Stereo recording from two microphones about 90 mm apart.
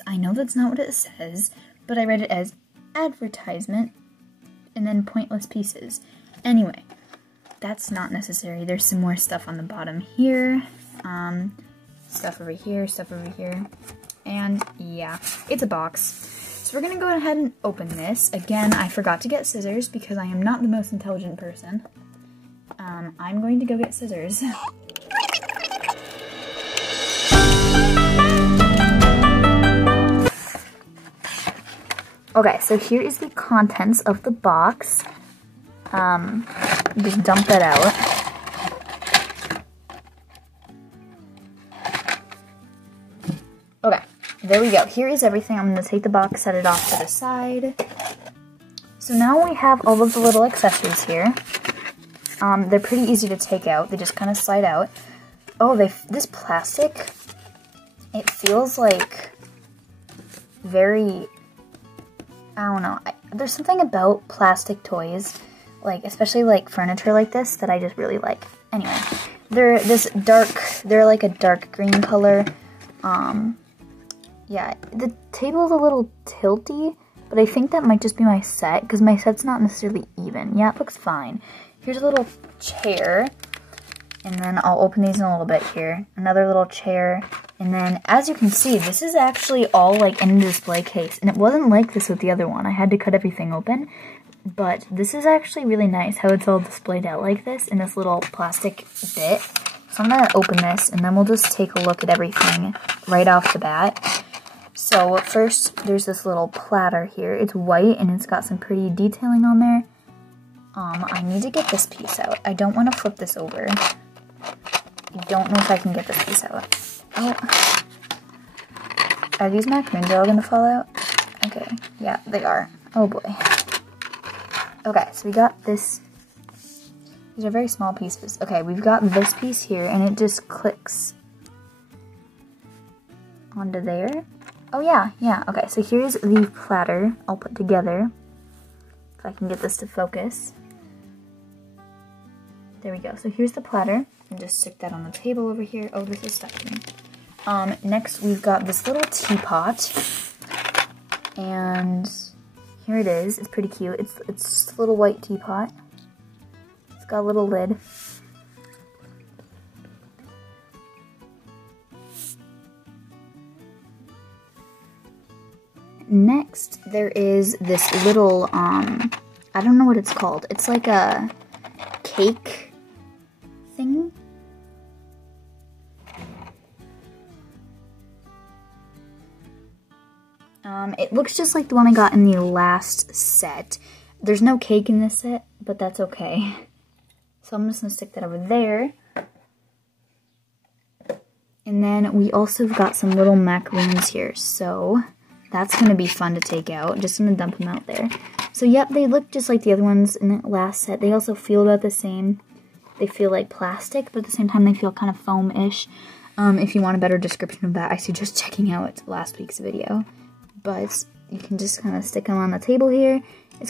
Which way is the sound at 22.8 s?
10° left (ahead or behind).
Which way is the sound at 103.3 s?
5° left (ahead or behind).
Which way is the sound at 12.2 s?
35° left (ahead or behind).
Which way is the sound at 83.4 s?
15° left (ahead or behind).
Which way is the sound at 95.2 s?
15° left (ahead or behind).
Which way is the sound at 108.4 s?
15° left (ahead or behind).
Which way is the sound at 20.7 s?
15° right (ahead or behind).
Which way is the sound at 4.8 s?
Centre (ahead or behind).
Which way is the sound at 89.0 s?
20° left (ahead or behind).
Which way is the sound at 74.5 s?
10° left (ahead or behind).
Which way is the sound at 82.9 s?
10° right (ahead or behind).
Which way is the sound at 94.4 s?
5° left (ahead or behind).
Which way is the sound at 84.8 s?
5° right (ahead or behind).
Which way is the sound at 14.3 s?
20° left (ahead or behind).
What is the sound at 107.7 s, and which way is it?
A woman's voice, 35° left (ahead or behind).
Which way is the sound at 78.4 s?
20° left (ahead or behind).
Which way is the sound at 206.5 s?
Centre (ahead or behind).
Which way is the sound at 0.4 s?
5° left (ahead or behind).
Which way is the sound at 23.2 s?
10° right (ahead or behind).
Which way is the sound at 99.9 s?
15° left (ahead or behind).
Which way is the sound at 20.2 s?
10° left (ahead or behind).